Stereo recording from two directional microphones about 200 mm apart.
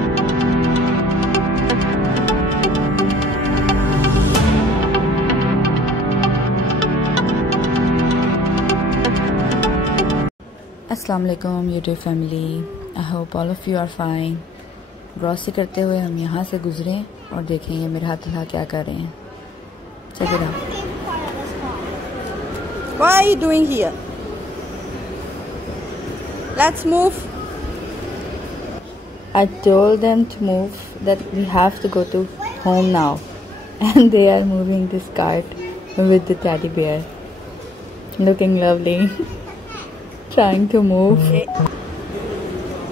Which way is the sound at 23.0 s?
10° right (ahead or behind).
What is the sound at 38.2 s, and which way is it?
A woman's voice, 25° left (ahead or behind).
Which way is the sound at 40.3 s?
25° left (ahead or behind).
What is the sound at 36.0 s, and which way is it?
A woman's voice, 20° left (ahead or behind).